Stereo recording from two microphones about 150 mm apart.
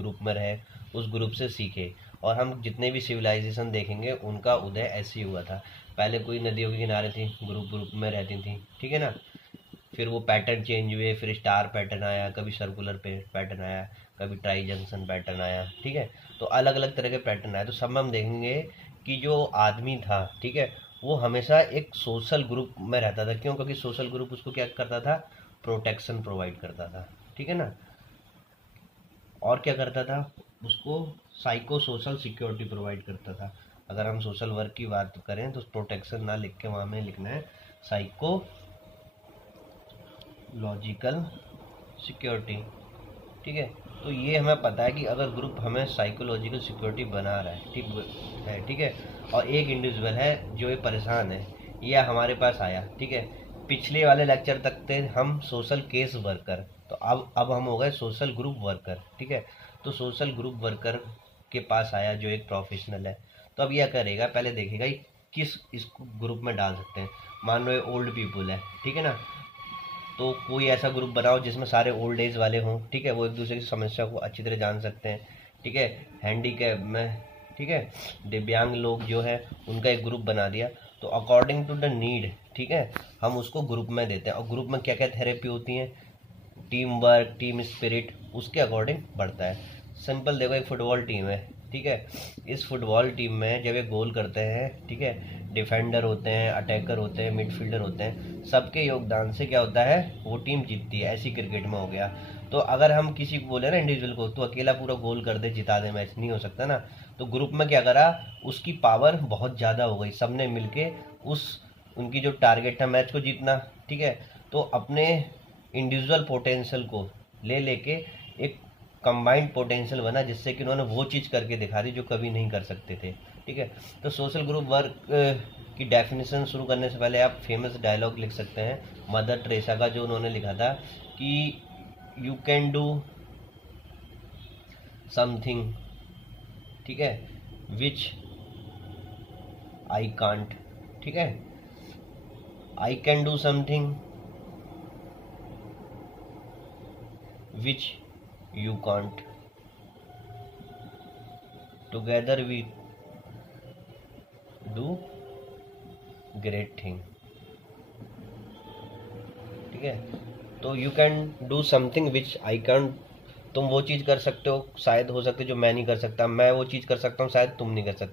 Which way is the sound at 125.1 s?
50° left (ahead or behind).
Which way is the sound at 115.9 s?
55° left (ahead or behind).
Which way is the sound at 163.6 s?
45° left (ahead or behind).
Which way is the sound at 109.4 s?
40° left (ahead or behind).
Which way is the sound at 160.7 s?
60° left (ahead or behind).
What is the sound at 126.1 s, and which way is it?
Speech, 50° left (ahead or behind).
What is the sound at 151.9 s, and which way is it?
Speech, 40° left (ahead or behind).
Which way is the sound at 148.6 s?
35° left (ahead or behind).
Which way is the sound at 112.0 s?
50° left (ahead or behind).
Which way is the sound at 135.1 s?
35° left (ahead or behind).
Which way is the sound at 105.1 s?
50° left (ahead or behind).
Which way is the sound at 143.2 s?
45° left (ahead or behind).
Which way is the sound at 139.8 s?
35° left (ahead or behind).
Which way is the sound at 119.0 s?
50° left (ahead or behind).